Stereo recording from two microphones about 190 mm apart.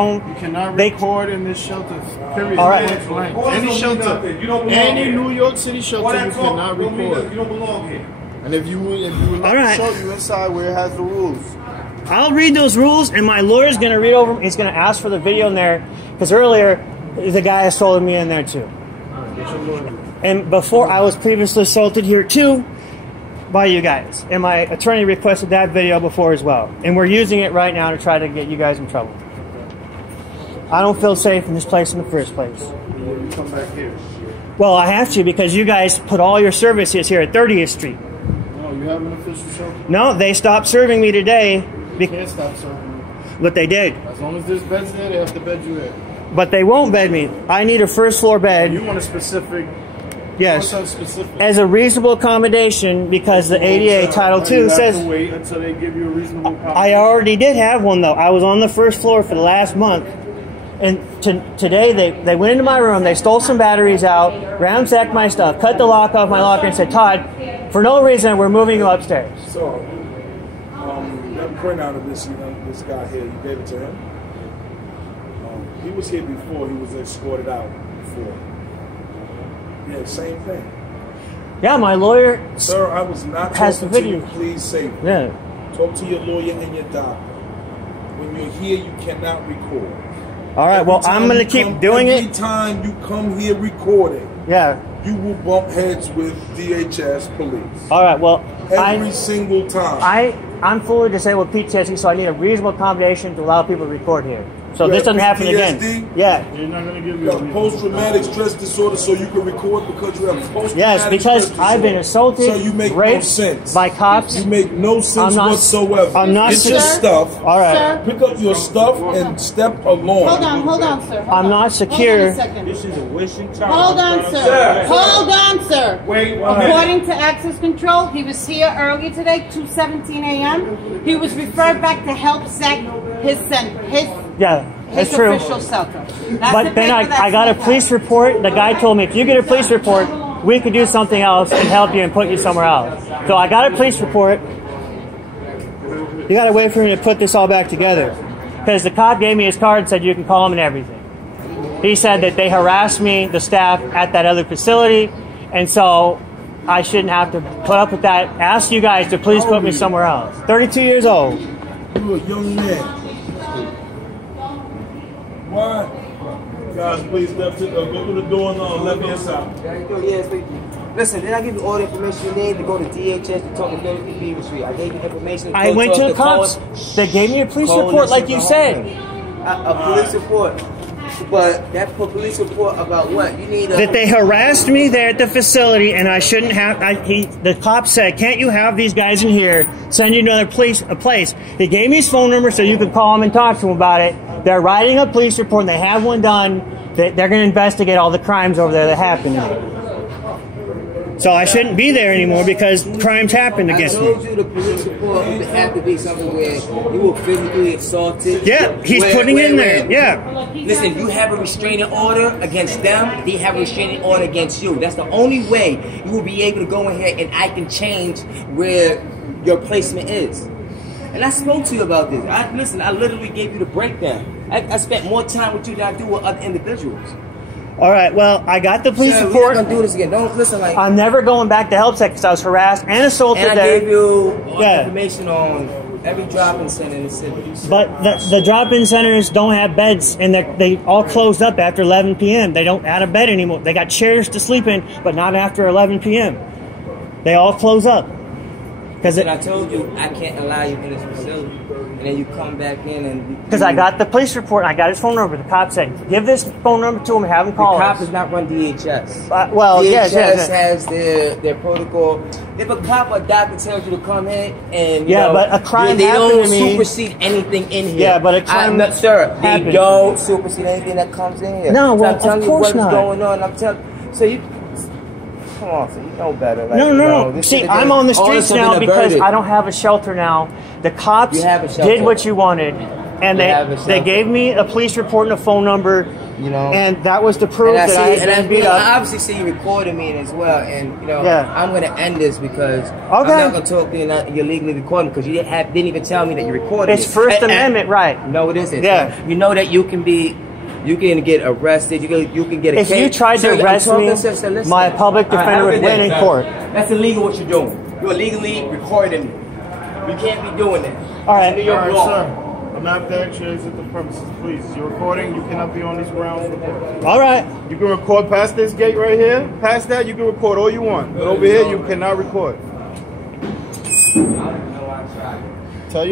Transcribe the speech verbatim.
You cannot record in this shelter, period. All right. Any shelter, any New York City shelter, you cannot record. You don't belong here. And if you if you would like right. to show you inside where it has the rules. I'll read those rules, and my lawyer's going to read over them. He's going to ask for the video in there, because earlier the guy assaulted me in there too. And before, I was previously assaulted here too by you guys. And my attorney requested that video before as well. And we're using it right now to try to get you guys in trouble. I don't feel safe in this place in the first place. You come back here. Well, I have to, because you guys put all your services here at thirtieth street. No, you have an official shelter? No, they stopped serving me today. They can't stop serving you. But they did. As long as there's beds there, they have to bed you in. But they won't bed me. I need a first floor bed. You want a specific... Yes, specific. As a reasonable accommodation, because the A D A Title two says... You have to wait until they give you a reasonable accommodation. I already did have one, though. I was on the first floor for the last month. And to, today, they, they went into my room, they stole some batteries out, ransacked my stuff, cut the lock off my locker, and said, Todd, for no reason, we're moving you upstairs. So, um, let me point out of this, you know, this guy here, you gave it to him. Um, he was here before, he was escorted out before. Yeah, same thing. Yeah, my lawyer Sir, I was not talking to you, please say it. Yeah. Talk to your lawyer and your doctor. When you're here, you cannot record. All right, well, I'm going to keep come, doing every it. Every time you come here recording, yeah, you will bump heads with D H S police. All right, well, every I, single time. I, I'm fully disabled P T S D, so I need a reasonable accommodation to allow people to record here. So you this doesn't happen again. Yeah. You're not going to give you a post-traumatic stress disorder so you can record because you have post-traumatic Yes, because stress I've been assaulted, so you make raped no sense. by cops. You make no sense not, whatsoever. I'm not Get your stuff. All right. Sir? Pick up your stuff and step along. Hold on, hold on, sir. Hold I'm on. not secure. This is a wishing child. Hold on, sir. sir. Hold on, sir. Wait, According to Access Control, he was here early today, two seventeen A M He was referred back to help sec his center. His Yeah, that's His true. Official shelter. That's but the then I, I got a police report. The guy told me, if you get a police report, we could do something else and help you and put you somewhere else. So I got a police report. You got to wait for me to put this all back together. Because the cop gave me his card and said you can call him and everything. He said that they harassed me, the staff, at that other facility. And so I shouldn't have to put up with that. Ask you guys to please put me somewhere else. thirty-two years old. You're a young man. Why? Guys, please left to, uh, go through the door on the left hand side. There you go. Yes, thank you. Listen, did I give you all the information you need to go to D H S to talk to Philly Beaver Street? I gave you information. To I went to the cops. They gave me a police report, like you said. A, a police report. But that police report about what? You need a... That they harassed me there at the facility, and I shouldn't have... I, he, the cop said, can't you have these guys in here, send you another police, a place. He gave me his phone number so you could call him and talk to him about it. They're writing a police report, and they have one done. They, they're going to investigate all the crimes over there that happened. So I shouldn't be there anymore because crimes happened against me. I told you the police report would have to be something where you were physically assaulted. Yeah, he's where, putting where, in there. Where, yeah. Listen, you have a restraining order against them. They have a restraining order against you. That's the only way you will be able to go in here and I can change where your placement is. And I spoke to you about this. I, listen, I literally gave you the breakdown. I, I spent more time with you than I do with other individuals. All right, well, I got the police sure, report. We're not gonna do this again. Don't listen like... I'm never going back to HelpSec because I was harassed and assaulted and I there. gave you all yeah. information on every drop-in center in the city. But the, the drop-in centers don't have beds, and they all closed up after eleven p m They don't add a bed anymore. They got chairs to sleep in, but not after eleven p m They all close up. Because I told you I can't allow you in this facility. And then you come back in and... Because I got the police report, and I got his phone number. The cop said, give this phone number to him and have him call us. The cop does not run D H S. Uh, well, D H S yes, yes, yes. has their, their protocol. If a cop or doctor tells you to come in and, you yeah, know... but a crime they, they don't supersede anything in here. Yeah, but a crime... Not, sir, happened. They don't supersede anything that comes in here. No, well, so I'm of course not. I'm telling you what's going on. I'm telling... So you... Come on, so you know better. Like, no, no, no. You know, see, I'm on the streets now because I don't have a shelter now. The cops did what you wanted, and you they they gave me a police report and a phone number, you know, and that was the proof that I had been beat up. I obviously see you recording me as well, and you know, yeah. I'm going to end this because okay. I'm not going to talk to you. Not, you're legally recording because you didn't have didn't even tell me that you recorded. It's it. First and, Amendment, and, right? No, it isn't. Yeah, so you know that you can be. You can get arrested. You can you can get a if case. If you tried to so arrest me, so my public defender right, would win in court. That's illegal. What you're doing? You're illegally recording me. You can't be doing that. All right, New York law. Sir, I'm not there to exit the premises. Please, you're recording. You cannot be on these grounds. Recording. All right. You can record past this gate right here. Past that, you can record all you want. But over here, you cannot record. I don't know. I tried. Tell you.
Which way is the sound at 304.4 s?
10° right (ahead or behind).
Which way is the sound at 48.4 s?
20° left (ahead or behind).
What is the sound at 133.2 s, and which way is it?
A woman's voice, 5° left (ahead or behind).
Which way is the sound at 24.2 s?
15° left (ahead or behind).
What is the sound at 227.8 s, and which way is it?
Speech, 45° left (ahead or behind).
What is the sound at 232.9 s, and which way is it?
A man's voice, 20° left (ahead or behind).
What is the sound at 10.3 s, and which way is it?
Speech, 15° right (ahead or behind).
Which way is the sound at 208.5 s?
50° left (ahead or behind).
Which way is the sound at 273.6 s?
10° right (ahead or behind).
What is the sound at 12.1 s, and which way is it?
A man's voice, 50° left (ahead or behind).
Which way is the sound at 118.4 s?
25° left (ahead or behind).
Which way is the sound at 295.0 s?
Centre (ahead or behind).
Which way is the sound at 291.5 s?
45° right (ahead or behind).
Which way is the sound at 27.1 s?
30° left (ahead or behind).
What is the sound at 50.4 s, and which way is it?
A woman's voice, 20° left (ahead or behind).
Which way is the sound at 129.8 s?
10° left (ahead or behind).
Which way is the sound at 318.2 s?
Centre (ahead or behind).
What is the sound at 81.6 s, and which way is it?
A man's voice, 30° left (ahead or behind).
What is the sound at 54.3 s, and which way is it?
A man's voice, 45° left (ahead or behind).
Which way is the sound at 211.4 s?
50° right (ahead or behind).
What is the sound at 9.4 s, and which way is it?
A man's voice, 50° left (ahead or behind).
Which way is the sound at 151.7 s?
5° left (ahead or behind).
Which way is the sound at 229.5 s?
50° right (ahead or behind).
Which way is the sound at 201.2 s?
45° left (ahead or behind).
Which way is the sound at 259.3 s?
20° left (ahead or behind).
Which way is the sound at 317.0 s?
30° left (ahead or behind).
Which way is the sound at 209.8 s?
50° left (ahead or behind).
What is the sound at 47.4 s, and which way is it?
A woman's voice, 25° left (ahead or behind).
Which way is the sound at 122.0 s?
45° left (ahead or behind).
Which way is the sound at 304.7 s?
10° left (ahead or behind).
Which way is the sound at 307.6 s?
Centre (ahead or behind).